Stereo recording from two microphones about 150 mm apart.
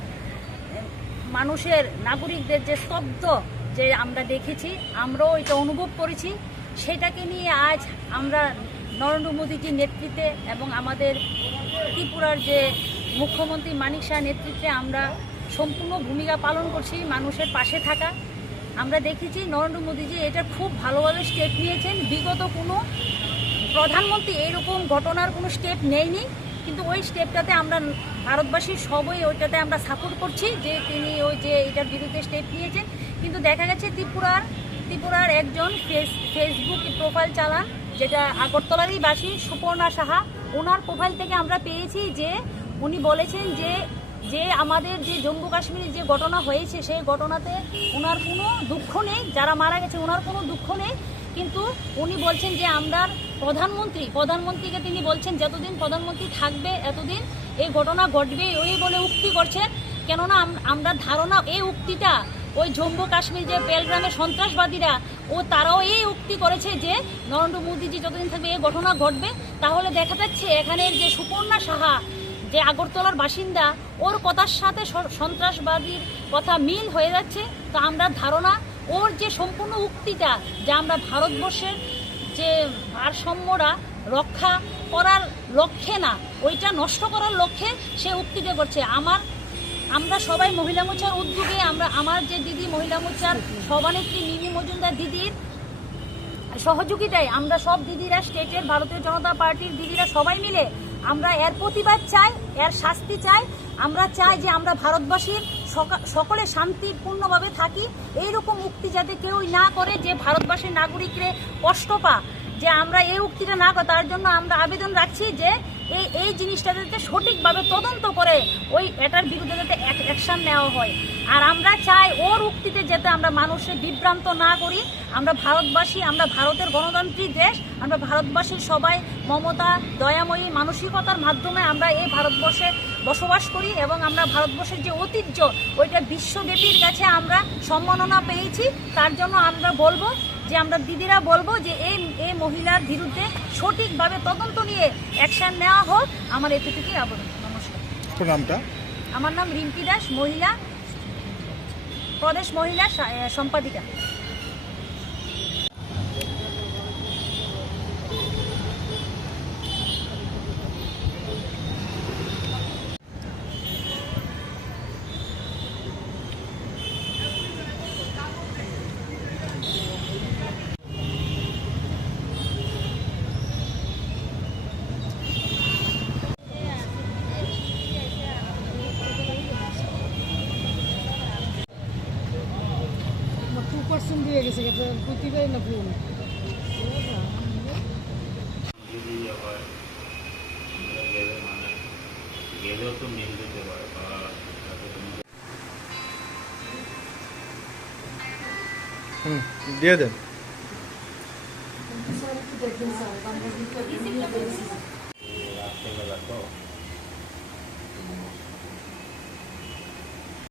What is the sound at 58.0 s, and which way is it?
Speech, 10° left (ahead or behind).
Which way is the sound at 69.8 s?
40° left (ahead or behind).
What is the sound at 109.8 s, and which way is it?
Speech, 30° left (ahead or behind).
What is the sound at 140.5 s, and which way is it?
Speech, 15° left (ahead or behind).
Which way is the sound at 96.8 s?
10° left (ahead or behind).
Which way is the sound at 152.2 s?
15° left (ahead or behind).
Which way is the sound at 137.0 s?
20° left (ahead or behind).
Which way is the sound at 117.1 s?
15° left (ahead or behind).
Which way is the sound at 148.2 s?
60° left (ahead or behind).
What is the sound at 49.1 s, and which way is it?
Speech, 15° left (ahead or behind).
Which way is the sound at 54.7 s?
Centre (ahead or behind).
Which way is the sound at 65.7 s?
10° left (ahead or behind).